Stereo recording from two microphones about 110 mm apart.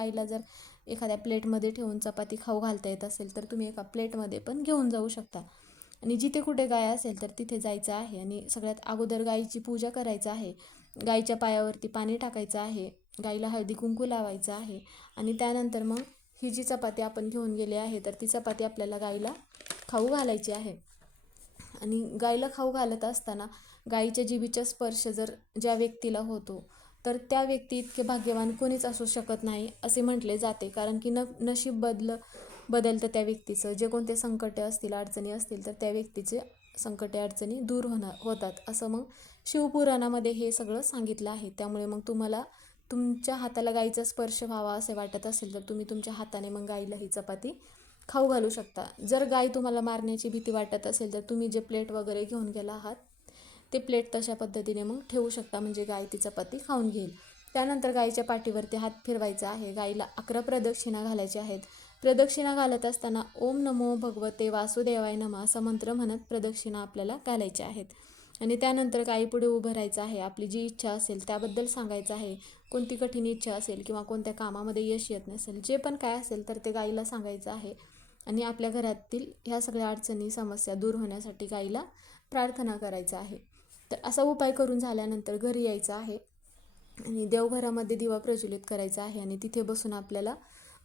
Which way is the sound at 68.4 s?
50° left (ahead or behind).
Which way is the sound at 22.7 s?
35° left (ahead or behind).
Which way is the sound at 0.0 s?
35° left (ahead or behind).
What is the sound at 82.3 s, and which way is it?
A woman's voice, 30° left (ahead or behind).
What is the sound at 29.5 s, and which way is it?
A woman's voice, 55° left (ahead or behind).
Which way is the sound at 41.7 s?
30° left (ahead or behind).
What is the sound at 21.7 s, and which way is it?
A woman's voice, 30° left (ahead or behind).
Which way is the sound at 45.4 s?
35° left (ahead or behind).